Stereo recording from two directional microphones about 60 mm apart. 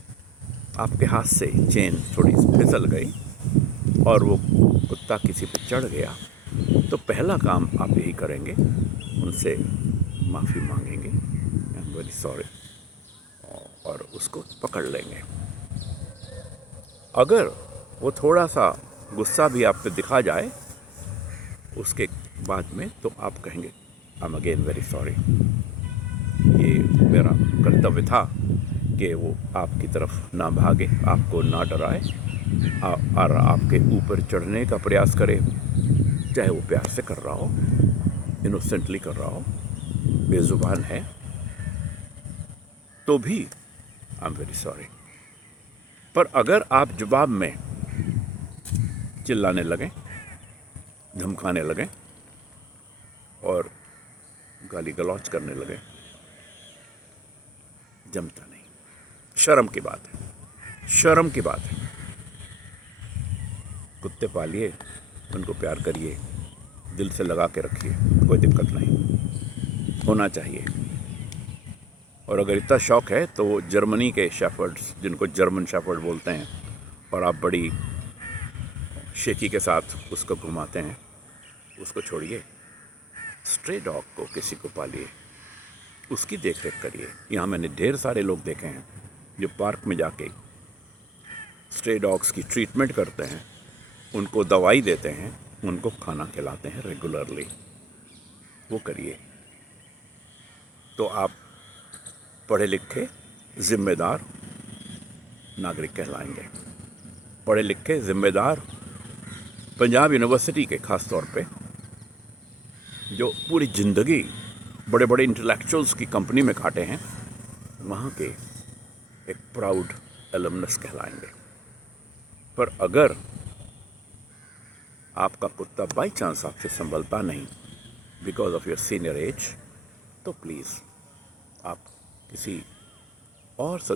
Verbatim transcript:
आपके हाथ से चेन थोड़ी फिसल गई और वो कुत्ता किसी पे चढ़ गया, तो पहला काम आप यही करेंगे, उनसे माफ़ी मांगेंगे, आई एम वेरी सॉरी, और उसको पकड़ लेंगे। अगर वो थोड़ा सा गुस्सा भी आप पे दिखा जाए उसके बाद में, तो आप कहेंगे I am again very sorry, ये मेरा कर्तव्य था कि वो आपकी तरफ ना भागे, आपको ना डराए और आपके ऊपर चढ़ने का प्रयास करे, चाहे वो प्यार से कर रहा हो, इनोसेंटली कर रहा हो, बेजुबान है, तो भी आई एम वेरी सॉरी। पर अगर आप जवाब में चिल्लाने लगें, धमकाने लगें और गाली गलौज करने लगें, जमता नहीं। शर्म की बात है, शर्म की बात है। कुत्ते पालिए, उनको प्यार करिए, दिल से लगा के रखिए, कोई दिक्कत नहीं, होना चाहिए। और अगर इतना शौक़ है तो जर्मनी के शेफर्ड्स, जिनको जर्मन शेफर्ड बोलते हैं, और आप बड़ी शेकी के साथ उसको घुमाते हैं, उसको छोड़िए, स्ट्रे डॉग को किसी को पालिए, उसकी देख रेख करिए। यहाँ मैंने ढेर सारे लोग देखे हैं जो पार्क में जाके स्ट्रे डॉग्स की ट्रीटमेंट करते हैं, उनको दवाई देते हैं, उनको खाना खिलाते हैं रेगुलरली, वो करिए। तो आप पढ़े लिखे ज़िम्मेदार नागरिक कहलाएंगे। पढ़े लिखे ज़िम्मेदार पंजाब यूनिवर्सिटी के ख़ास तौर पे, जो पूरी ज़िंदगी बड़े बड़े इंटेलेक्चुअल्स की कंपनी में काटे हैं, वहाँ के एक प्राउड एलुमनस कहलाएंगे। पर अगर आपका कुत्ता बाई चांस आपसे संभलता नहीं because of your senior as, तो प्लीज़ आप किसी और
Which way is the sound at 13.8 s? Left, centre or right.
Centre.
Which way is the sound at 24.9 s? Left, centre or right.
Centre.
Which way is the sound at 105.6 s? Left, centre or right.
Right.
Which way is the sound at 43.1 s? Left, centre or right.
Right.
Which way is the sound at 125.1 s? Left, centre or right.
Right.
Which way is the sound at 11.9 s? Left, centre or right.
Right.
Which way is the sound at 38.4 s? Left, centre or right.
Centre.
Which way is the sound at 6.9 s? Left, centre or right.
Centre.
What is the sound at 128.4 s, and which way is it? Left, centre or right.
Speech, right.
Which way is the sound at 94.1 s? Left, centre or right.
Centre.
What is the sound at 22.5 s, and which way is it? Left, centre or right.
Speech, right.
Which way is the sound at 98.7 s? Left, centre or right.
Right.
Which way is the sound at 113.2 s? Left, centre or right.
Right.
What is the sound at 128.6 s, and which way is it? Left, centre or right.
Speech, right.